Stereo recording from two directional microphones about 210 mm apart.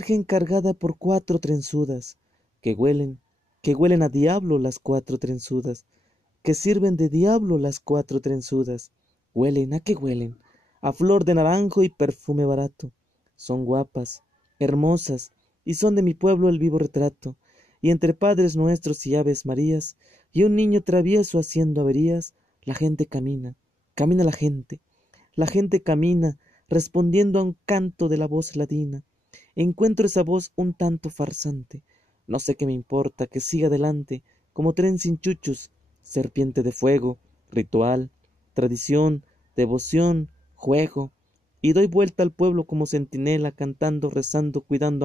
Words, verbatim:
Virgen cargada por cuatro trenzudas, que huelen, que huelen a diablo las cuatro trenzudas, que sirven de diablo las cuatro trenzudas. Huelen, ¿a qué huelen? A flor de naranjo y perfume barato. Son guapas, hermosas, y son de mi pueblo el vivo retrato. Y entre padres nuestros y aves marías, y un niño travieso haciendo averías, la gente camina, camina la gente, la gente camina, respondiendo a un canto de la voz ladina. Encuentro esa voz un tanto farsante, no sé qué me importa, que siga adelante, como tren sin chuchos, serpiente de fuego, ritual, tradición, devoción, juego, y doy vuelta al pueblo como centinela, cantando, rezando, cuidando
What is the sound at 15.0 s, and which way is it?
Speech, 55° right (ahead or behind).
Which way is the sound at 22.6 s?
35° right (ahead or behind).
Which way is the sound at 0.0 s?
30° right (ahead or behind).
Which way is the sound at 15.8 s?
35° right (ahead or behind).